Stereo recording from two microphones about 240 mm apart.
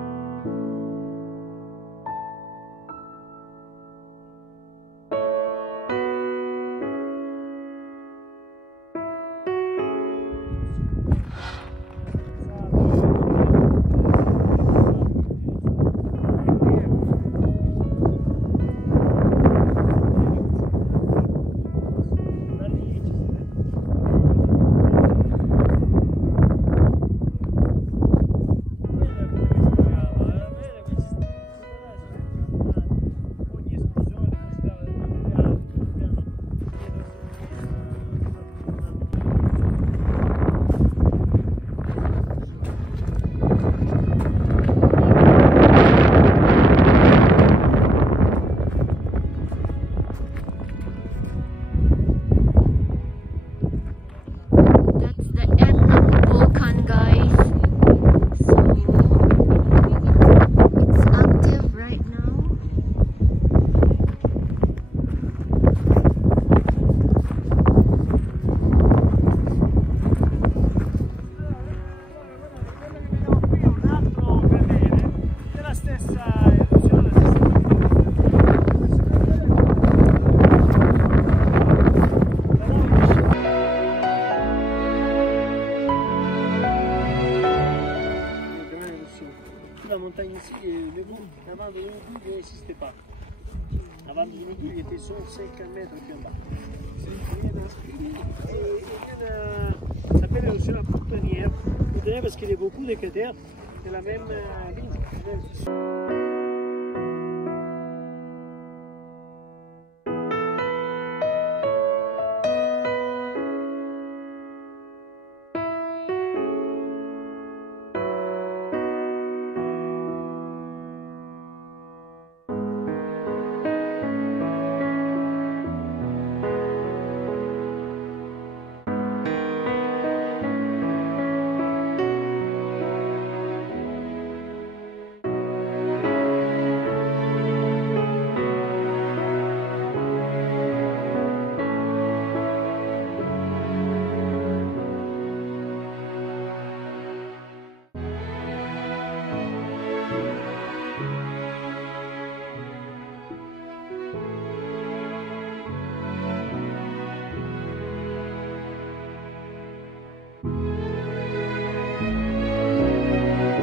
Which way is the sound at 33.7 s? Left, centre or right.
Centre.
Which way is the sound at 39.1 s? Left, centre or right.
Centre.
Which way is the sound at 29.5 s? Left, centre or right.
Centre.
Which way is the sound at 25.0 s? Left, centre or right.
Centre.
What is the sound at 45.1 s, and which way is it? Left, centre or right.
Wind noise, centre.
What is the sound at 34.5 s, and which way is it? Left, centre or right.
Music, centre.